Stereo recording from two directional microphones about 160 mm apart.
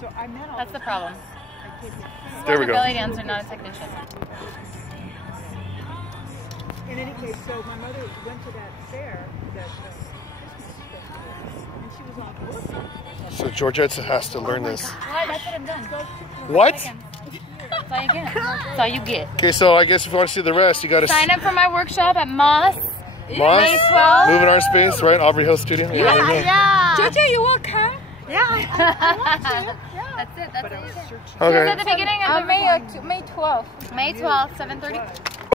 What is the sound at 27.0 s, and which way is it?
Speech, 40° left (ahead or behind).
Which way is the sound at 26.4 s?
5° right (ahead or behind).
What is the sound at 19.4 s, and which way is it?
Speech, 25° left (ahead or behind).